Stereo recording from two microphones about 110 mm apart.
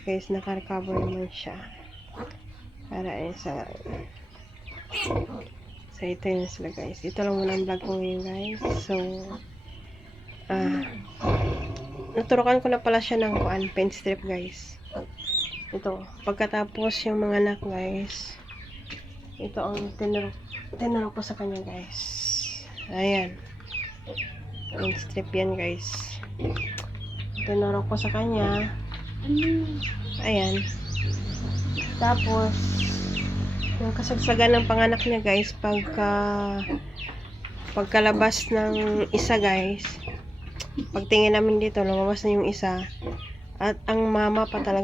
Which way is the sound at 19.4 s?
10° left (ahead or behind).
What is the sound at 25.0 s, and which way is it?
Speech, 5° left (ahead or behind).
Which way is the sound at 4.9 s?
5° right (ahead or behind).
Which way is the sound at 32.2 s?
35° left (ahead or behind).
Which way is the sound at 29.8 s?
5° left (ahead or behind).